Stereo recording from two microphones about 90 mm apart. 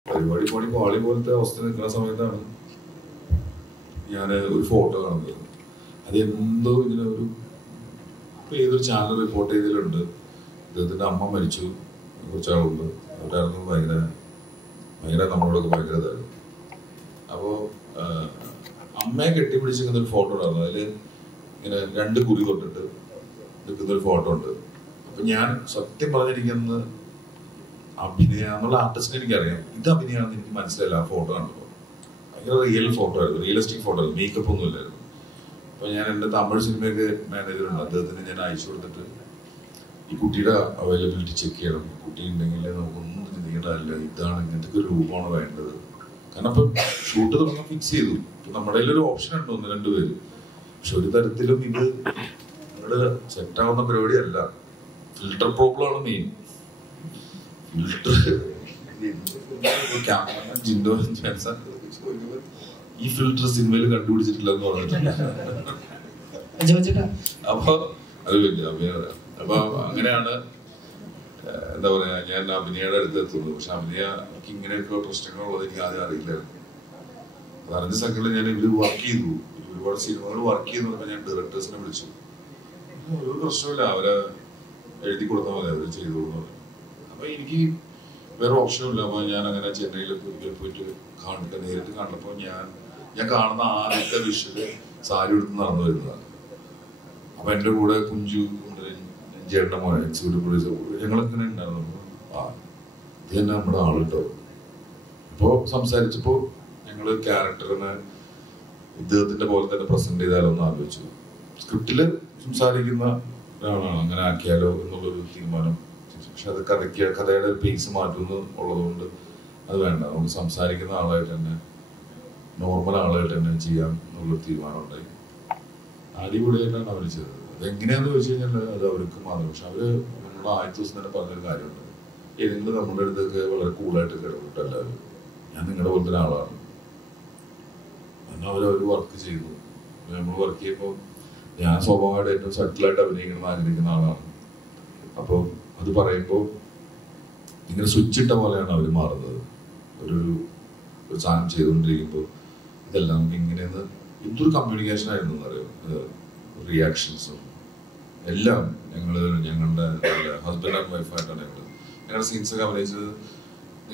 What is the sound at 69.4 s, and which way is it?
A man's voice, 45° right (ahead or behind).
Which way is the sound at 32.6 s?
45° right (ahead or behind).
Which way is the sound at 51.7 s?
5° right (ahead or behind).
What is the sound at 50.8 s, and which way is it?
A man's voice, 45° right (ahead or behind).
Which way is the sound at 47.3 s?
45° right (ahead or behind).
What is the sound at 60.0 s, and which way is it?
A man's voice, 45° right (ahead or behind).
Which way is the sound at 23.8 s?
45° right (ahead or behind).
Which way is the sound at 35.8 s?
45° right (ahead or behind).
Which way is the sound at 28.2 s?
45° right (ahead or behind).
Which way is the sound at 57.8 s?
45° right (ahead or behind).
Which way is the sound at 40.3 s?
45° right (ahead or behind).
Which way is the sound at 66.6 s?
45° right (ahead or behind).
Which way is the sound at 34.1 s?
45° right (ahead or behind).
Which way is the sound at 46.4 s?
45° right (ahead or behind).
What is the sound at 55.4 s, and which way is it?
A man's voice, 50° right (ahead or behind).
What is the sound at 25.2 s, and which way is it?
A man's voice, 45° right (ahead or behind).